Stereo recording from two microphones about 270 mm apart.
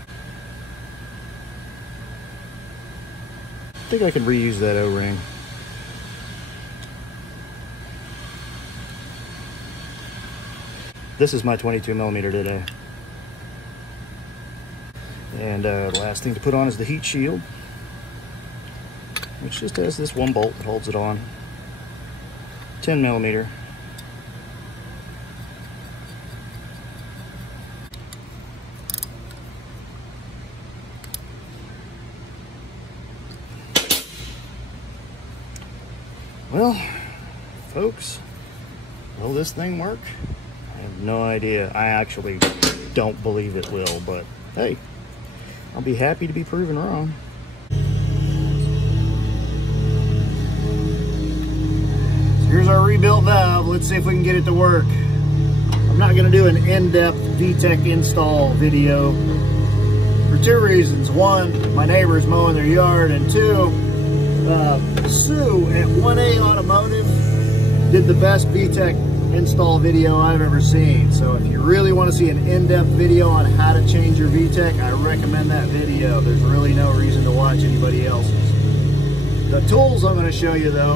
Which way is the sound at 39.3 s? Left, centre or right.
Left.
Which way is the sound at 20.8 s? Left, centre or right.
Left.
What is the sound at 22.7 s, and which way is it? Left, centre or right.
Speech, left.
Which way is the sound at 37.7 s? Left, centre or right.
Left.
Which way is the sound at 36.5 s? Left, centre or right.
Left.